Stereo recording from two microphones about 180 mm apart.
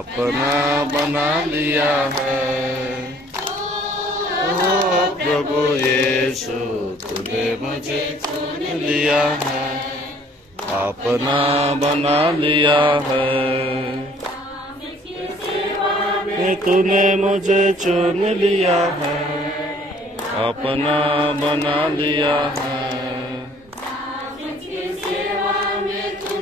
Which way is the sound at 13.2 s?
30° right (ahead or behind).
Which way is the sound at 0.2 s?
15° right (ahead or behind).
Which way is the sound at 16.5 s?
50° right (ahead or behind).